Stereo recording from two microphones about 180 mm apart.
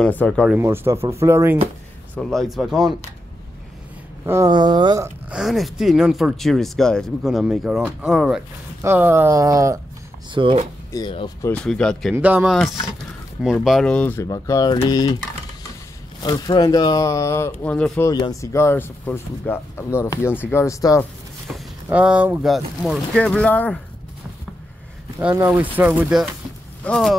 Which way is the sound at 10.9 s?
25° left (ahead or behind).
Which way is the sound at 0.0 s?
5° left (ahead or behind).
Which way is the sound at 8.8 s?
10° right (ahead or behind).